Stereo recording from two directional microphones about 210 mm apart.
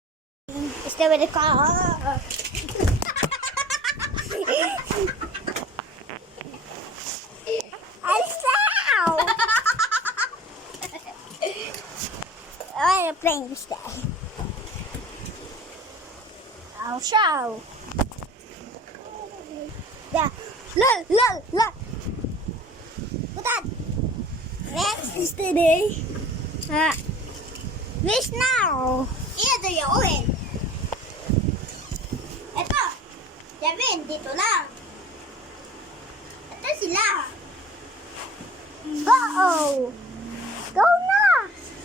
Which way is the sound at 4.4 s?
10° right (ahead or behind).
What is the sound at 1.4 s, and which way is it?
Speech, 25° right (ahead or behind).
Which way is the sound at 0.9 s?
Centre (ahead or behind).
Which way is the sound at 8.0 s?
10° right (ahead or behind).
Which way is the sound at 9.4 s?
10° left (ahead or behind).